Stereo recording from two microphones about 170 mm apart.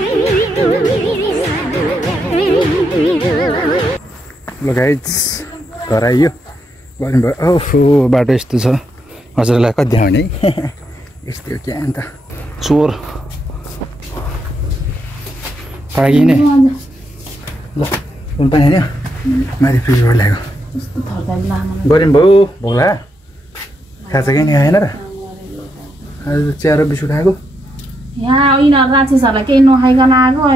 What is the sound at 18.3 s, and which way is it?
Speech, 30° left (ahead or behind).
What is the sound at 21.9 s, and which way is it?
Speech, 25° left (ahead or behind).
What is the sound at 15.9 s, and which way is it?
A woman's voice, 5° right (ahead or behind).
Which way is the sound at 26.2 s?
20° left (ahead or behind).